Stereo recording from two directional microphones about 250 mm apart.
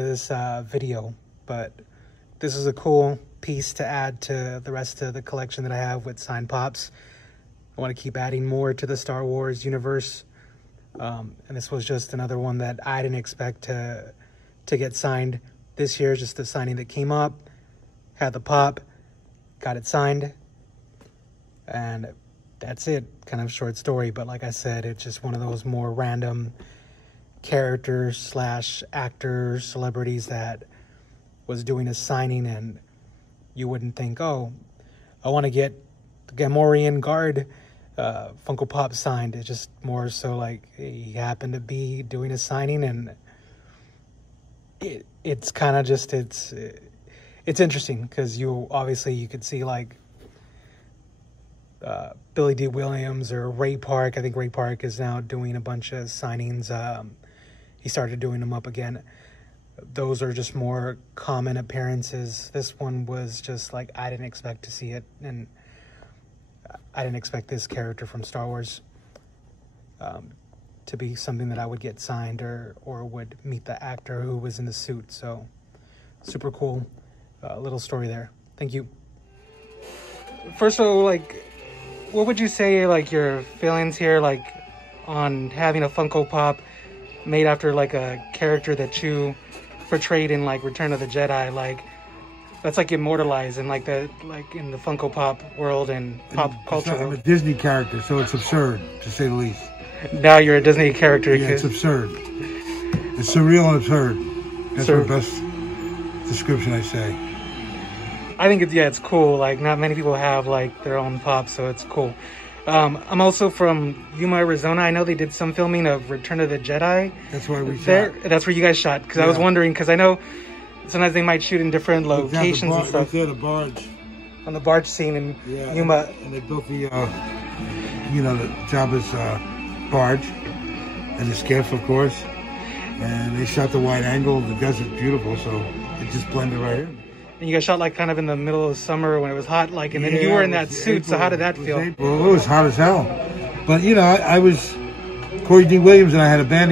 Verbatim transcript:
this uh, video, but this is a cool piece to add to the rest of the collection that I have with signed pops. I want to keep adding more to the Star Wars universe, um, and this was just another one that I didn't expect to to get signed this year. Just the signing that came up, had the pop, got it signed, and that's it. Kind of short story, but like I said, it's just one of those more random characters slash actors, celebrities that was doing a signing, and you wouldn't think, oh, I want to get the Gamorrean Guard uh, Funko Pop signed. It's just more so like he happened to be doing a signing, and it it's kind of just it's it's interesting because you obviously you could see like uh, Billy D. Williams or Ray Park. I think Ray Park is now doing a bunch of signings. Um, he started doing them up again. Those are just more common appearances. This one was just like, I didn't expect to see it, and I didn't expect this character from Star Wars um, to be something that I would get signed or, or would meet the actor who was in the suit. So super cool uh, little story there. Thank you. First of all, like, what would you say, like, your feelings here, like, on having a Funko Pop made after, like, a character that you portrayed in, like, Return of the Jedi? Like, that's, like, immortalized in, like, the, like, in the Funko Pop world and pop and culture. I'm a Disney character, so it's absurd, to say the least. Now you're a Disney character. Yeah, it's absurd. It's surreal and absurd. That's Sur the best description I say. I think it's, yeah, it's cool. Like, not many people have, like, their own pop, so it's cool. Um, I'm also from Yuma, Arizona. I know they did some filming of Return of the Jedi. That's where we there. shot. That's where you guys shot. Because yeah. I was wondering, because I know sometimes they might shoot in different locations bar, and stuff. Right there, the barge. On the barge scene in yeah, Yuma. And, and they built the, uh, you know, the Jabba's uh, barge and the skiff, of course. And they shot the wide angle. The desert's beautiful, so it just blended right in. And you guys shot like kind of in the middle of summer when it was hot, like, and then yeah, you were in that suit. April, so how did that feel? It was, it was hot as hell. But you know, I, I was Corey D. Williams, and I had a band.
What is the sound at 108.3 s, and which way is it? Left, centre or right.
A man's voice, centre.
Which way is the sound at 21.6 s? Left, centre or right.
Centre.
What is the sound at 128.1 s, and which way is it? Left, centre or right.
Speech, centre.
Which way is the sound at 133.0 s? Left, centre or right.
Centre.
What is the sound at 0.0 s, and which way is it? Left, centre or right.
Speech, centre.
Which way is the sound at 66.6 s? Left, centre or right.
Centre.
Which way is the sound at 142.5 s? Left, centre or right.
Centre.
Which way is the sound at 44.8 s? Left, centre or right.
Centre.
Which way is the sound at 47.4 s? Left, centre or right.
Centre.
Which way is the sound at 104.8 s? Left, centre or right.
Centre.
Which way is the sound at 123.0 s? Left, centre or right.
Left.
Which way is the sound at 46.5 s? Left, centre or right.
Centre.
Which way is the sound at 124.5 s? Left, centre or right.
Centre.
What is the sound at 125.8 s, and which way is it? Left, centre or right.
Speech, centre.